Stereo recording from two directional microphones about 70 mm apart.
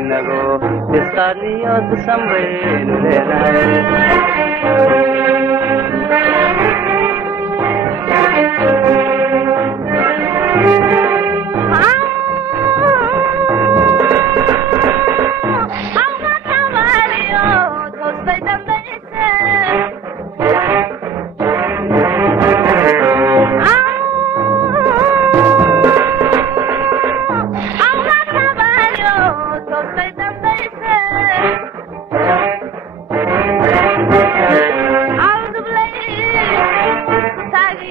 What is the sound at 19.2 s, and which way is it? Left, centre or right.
Music, right.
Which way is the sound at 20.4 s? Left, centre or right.
Right.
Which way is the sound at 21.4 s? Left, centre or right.
Right.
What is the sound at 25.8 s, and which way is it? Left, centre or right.
Music, right.